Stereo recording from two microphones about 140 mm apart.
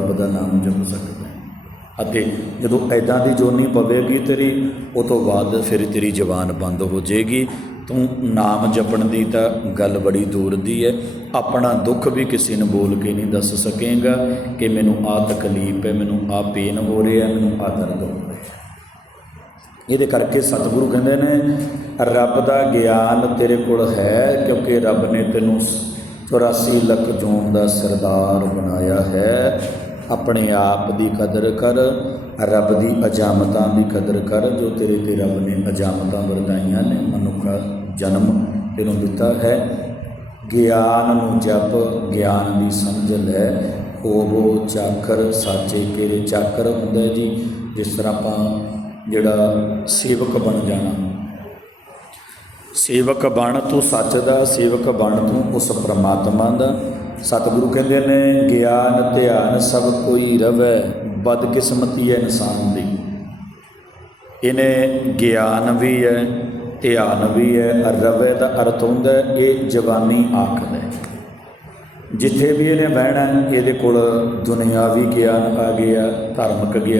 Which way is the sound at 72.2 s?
20° left (ahead or behind).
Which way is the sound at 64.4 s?
5° left (ahead or behind).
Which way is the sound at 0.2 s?
15° left (ahead or behind).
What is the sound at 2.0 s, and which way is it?
A man's voice, 15° left (ahead or behind).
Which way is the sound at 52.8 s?
Centre (ahead or behind).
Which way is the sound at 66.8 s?
10° left (ahead or behind).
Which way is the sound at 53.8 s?
20° left (ahead or behind).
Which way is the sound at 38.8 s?
20° left (ahead or behind).